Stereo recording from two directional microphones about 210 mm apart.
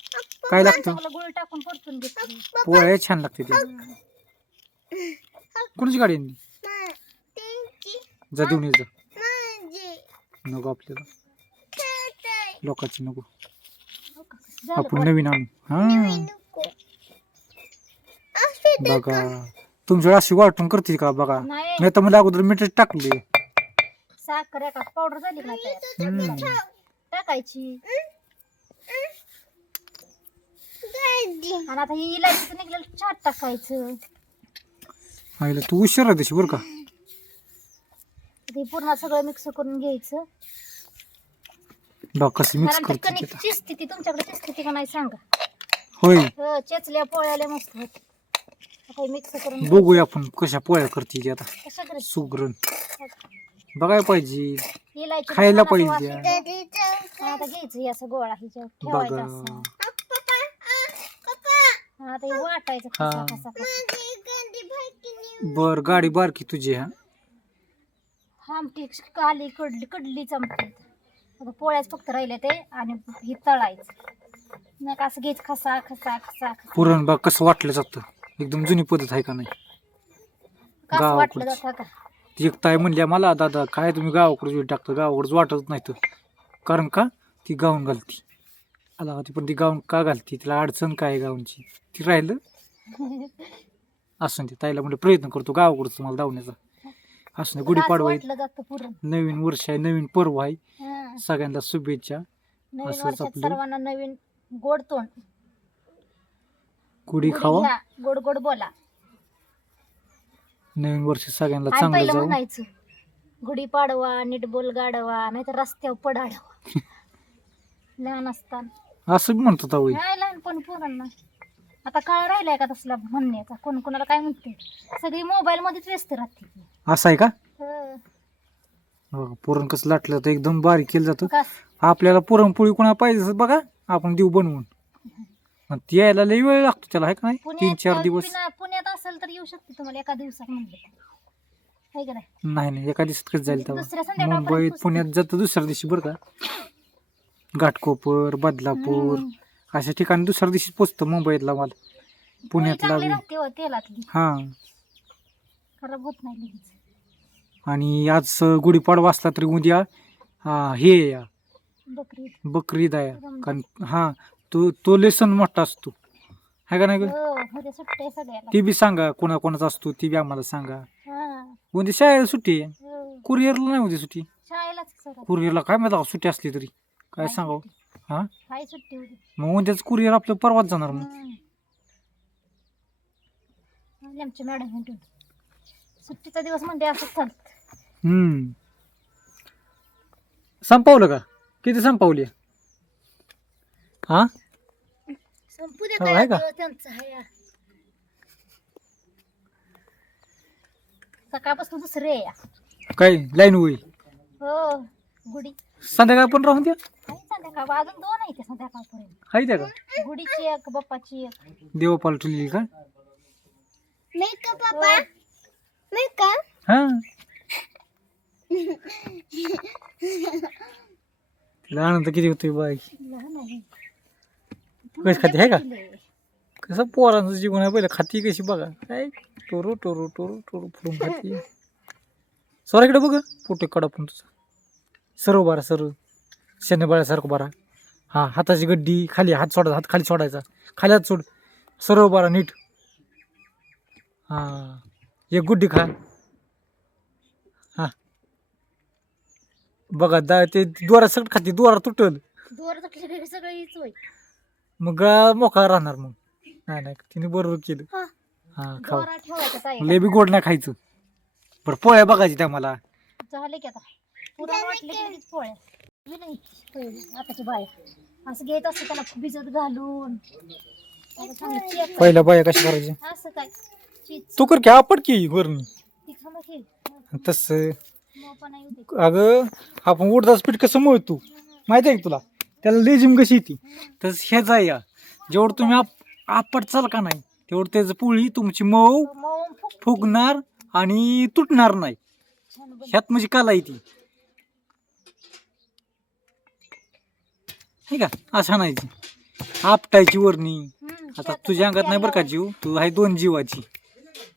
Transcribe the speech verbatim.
काय लागतं? गुळ टाकून परतून घेतली. पोहे छान लागते ते. कोणाची गाडी आणली? जा देऊन ये जा. नको आपल्याला लोकांची नको, आपण नवीन आणू. हा बघा तुमच्या अशी वाटून करते का बघा. मी तर मला अगोदर मीठ टाकले. साखर एका पावडर झाली ना तयार, टाकायची. आणि आता ही इलायचीचं निघलेलं छाट टाकायचं. आईला तू हुशार आहे तशी बरं का. ते पूर्ण सगळं मिक्स करून घ्यायचं. बघ कसं मिक्स करते. चिसते ती तुमच्याकडे चिसते का नाही सांगा. होय हो, चेचल्या पोळ्याला मस्त होत. आता मिक्स करून बघूया आपण कशा पोळ्या करते ती आता. सुगरण बघायला पाहिजे, खायला पाहिजे. आता घ्यायचं असं गोळा हिच्यावर ठेवायचा असं. आता हे वाटायचं कसा कसा. बर गाडी बारकी तुझी. हा आमटी काली कडली कडलीच आमटी. आता पोळ्याच फक्त राहिले ते आणि हे तळायचं. नाही असं घ्यायचं खसा खसा खसा. पुरण बघ कसं वाटलं जातं. एकदम जुनी पद्धत आहे का नाही? कसं वाटलं जातं का? ती एक ताई म्हणल्या मला, दादा काय तुम्ही गावाकडे टाकतं, गावाकडे वाटत नाही तर. कारण का ती गाऊन घालती. आला होती पण ती गाऊन का घालती, तिला अडचण काय गाऊनची ती राहिलं असून ते. ताईला म्हणजे प्रयत्न करतो गावाकडच मला धावण्याचा. असं गुढीपाडवा नवीन वर्ष आहे, नवीन पर्व आहे, सगळ्यांना शुभेच्छा. असंच आपलं सर्वांना नवीन गोड तोंड, गुढी खावा, गोड गोड बोला. नवीन वर्ष सगळ्यांना चांगलं जाऊ. गुढीपाडवा नीट बोल गाडवा, नाहीतर रस्त्यावर पडाडवा. लहान असताना असं म्हणतो तावई लहानपणी पोरांना. आता काळ राहिलाय का तसला म्हणण्याचा? कोण कोणाला काय म्हणते, सगळी मोबाईल मध्येच व्यस्त राहते. असं आहे का? पुरण कसं लाटलं तर एकदम बारीक केलं जातं. आपल्याला पुरणपोळी कोणा पाहिजे बघा, आपण देऊ बनवून. ती यायला लई वेळ लागतो त्याला, आहे का नाही? तीन चार दिवस. पुण्यात असेल तर येऊ शकते तुम्हाला एका दिवसात म्हणले. नाही नाही एका दिवसात कसं जाईल तेव्हा. मुंबईत पुण्यात जातं दुसऱ्या दिवशी बरं का. घाटकोपर बदलापूर अशा ठिकाणी दुसऱ्या दिवशी पोचतं मुंबईतला माल. पुण्यातला हा खराब होत नाही लगेच. आणि आज गुढीपाडवा असला तरी उद्या हे या बकरी बकरीद आहे. कारण हा तो तो लेसन मोठा असतो आहे का नाही? ती बी सांगा कोणा कोणाचा असतो ती बी आम्हाला सांगा. उद्या शाळेला सुट्टी आहे, कुरिअरला नाही उद्या सुट्टी. कुरिअरला काय माहिती सुट्टी असली तरी काय सांगावं. हा मग उद्याच कुरिअर आपलं परवाच जाणार. मग मॅडम सुट्टीचा दिवस म्हणजे असंच चालत. हम्म संपवलं का? किती संपवली? हा संपू दे काय त्यांचं आहे. सकाळपासून दुसरे काय लाईन होईल. हो गुढी संध्याकाळ पण राहून द्या. संध्याकाळ अजून दोन आहे ते संध्याकाळपर्यंत. आहे त्या का गुढीची एक बाप्पाची एक. देव पालटली का? नाही का बाबा? नाही का? हा आनंद किती होतोय बाई. कशी खाते आहे का? कसं पोरांचं जीवन आहे. पहिलं खाती कशी बघा काय टोरू टोरू टोरू टोरू फुडून खाती. स्वराकडे बघ पोटे कडा पण तुझा सर्व बारा सर्व शनिबाळ्यासारखं बारा. हा हाताची गड्डी खाली हात सोडायचा, हात खाली सोडायचा, खाली हात सोड सर्व बारा नीट. हा एक गुड्डी खा. हा बघा दा ते दोरा सगळं खाते. दोरा तुटल मग मोकळा राहणार. मग नाही नाही तिने बरोबर केलं. हा खावा लय बी गोड नाही खायचं. बरं पोळ्या बघायची त्या मला झाले की आता पोळ्या आताची बाया असं घेत असतं त्याला भिजत घालून. पहिल्या बाया कशा करायची असं काय तू कर की आपट की वरून तस. अगं आपण उडदाच पीठ कसं मळतो माहिती आहे का तुला? त्याला लेजिम कशी येते तस ह्याच आहे या. जेवढं तुम्ही आपट चाल का नाही तेवढं त्याचं पोळी तुमची मऊ फुगणार आणि तुटणार नाही. ह्यात म्हणजे काला येते हे का? अशा नाहीची आपटायची वरणी. आता तुझ्या अंगात नाही बरं का जीव, तू आहे दोन जीवाची.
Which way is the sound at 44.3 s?
Centre (ahead or behind).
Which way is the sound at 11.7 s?
40° left (ahead or behind).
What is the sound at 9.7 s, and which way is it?
Babbling, 45° left (ahead or behind).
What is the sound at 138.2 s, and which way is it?
A woman's voice, 10° left (ahead or behind).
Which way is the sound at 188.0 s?
5° right (ahead or behind).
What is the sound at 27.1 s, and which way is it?
A woman's voice, 10° left (ahead or behind).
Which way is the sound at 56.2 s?
45° left (ahead or behind).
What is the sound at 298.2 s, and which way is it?
Speech, 10° right (ahead or behind).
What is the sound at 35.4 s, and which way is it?
Speech, 15° right (ahead or behind).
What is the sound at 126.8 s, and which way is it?
Speech, 15° right (ahead or behind).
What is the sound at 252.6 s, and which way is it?
Speech, 50° right (ahead or behind).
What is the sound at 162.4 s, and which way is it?
Speech, 10° right (ahead or behind).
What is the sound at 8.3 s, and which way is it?
Speech, 10° right (ahead or behind).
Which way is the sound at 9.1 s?
45° left (ahead or behind).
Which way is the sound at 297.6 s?
10° right (ahead or behind).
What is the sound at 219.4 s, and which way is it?
Speech, centre (ahead or behind).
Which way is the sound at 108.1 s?
5° left (ahead or behind).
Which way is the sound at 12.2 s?
45° left (ahead or behind).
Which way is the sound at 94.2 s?
Centre (ahead or behind).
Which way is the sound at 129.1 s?
15° right (ahead or behind).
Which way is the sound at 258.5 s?
10° right (ahead or behind).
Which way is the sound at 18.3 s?
40° left (ahead or behind).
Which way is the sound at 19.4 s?
10° right (ahead or behind).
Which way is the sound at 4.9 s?
45° left (ahead or behind).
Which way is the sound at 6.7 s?
40° left (ahead or behind).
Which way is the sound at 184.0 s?
5° left (ahead or behind).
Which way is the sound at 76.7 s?
10° right (ahead or behind).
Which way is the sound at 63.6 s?
55° left (ahead or behind).